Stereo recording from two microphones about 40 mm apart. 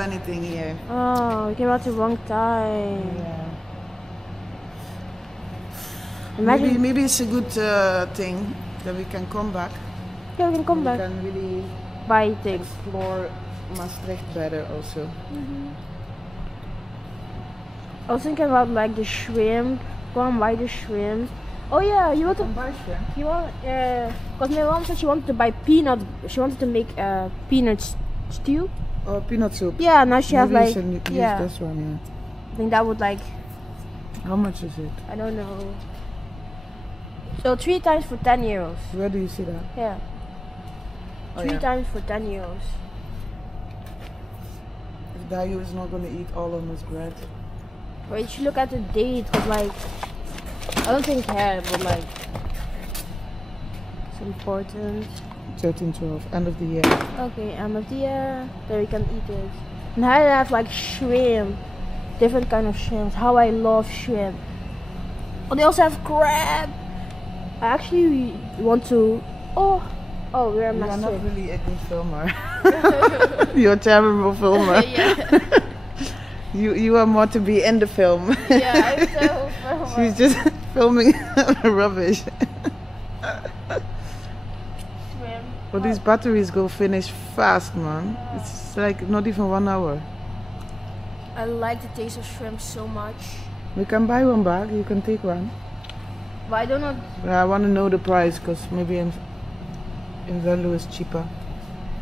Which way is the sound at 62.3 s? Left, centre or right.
Centre.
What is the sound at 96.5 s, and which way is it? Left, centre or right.
A man's voice, centre.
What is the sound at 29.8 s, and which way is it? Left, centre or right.
Speech, centre.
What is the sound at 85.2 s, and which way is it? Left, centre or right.
Speech, centre.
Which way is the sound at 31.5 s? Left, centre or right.
Centre.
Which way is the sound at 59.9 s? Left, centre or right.
Left.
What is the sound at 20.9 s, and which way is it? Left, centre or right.
Speech, centre.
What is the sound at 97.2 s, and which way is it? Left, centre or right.
Speech, centre.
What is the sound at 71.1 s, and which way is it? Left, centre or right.
Speech, centre.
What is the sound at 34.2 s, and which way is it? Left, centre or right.
Speech, centre.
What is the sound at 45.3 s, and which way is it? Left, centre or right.
Speech, centre.